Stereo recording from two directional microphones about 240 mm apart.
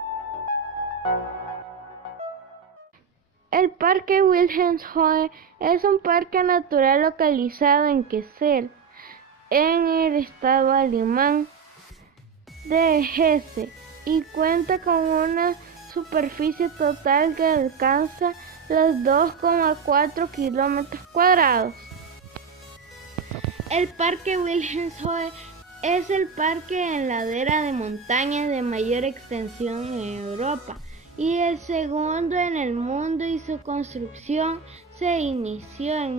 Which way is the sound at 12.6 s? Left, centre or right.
Right.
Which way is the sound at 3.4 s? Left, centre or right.
Right.